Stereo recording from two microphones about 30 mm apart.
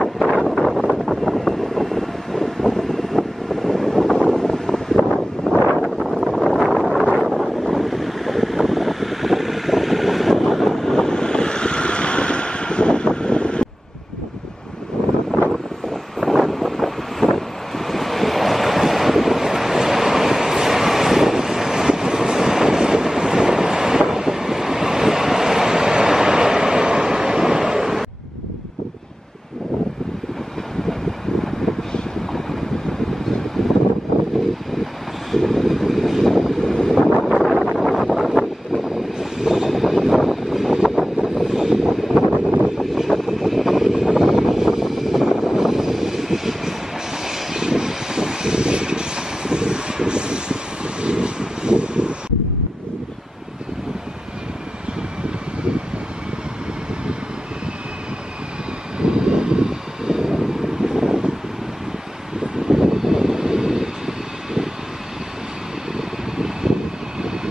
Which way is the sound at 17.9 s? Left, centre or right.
Centre.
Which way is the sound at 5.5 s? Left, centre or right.
Left.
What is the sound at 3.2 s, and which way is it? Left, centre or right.
Wind noise, centre.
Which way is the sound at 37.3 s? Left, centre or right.
Centre.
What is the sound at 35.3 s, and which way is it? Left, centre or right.
Vehicle, centre.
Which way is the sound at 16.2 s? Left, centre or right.
Centre.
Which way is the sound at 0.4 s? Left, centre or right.
Centre.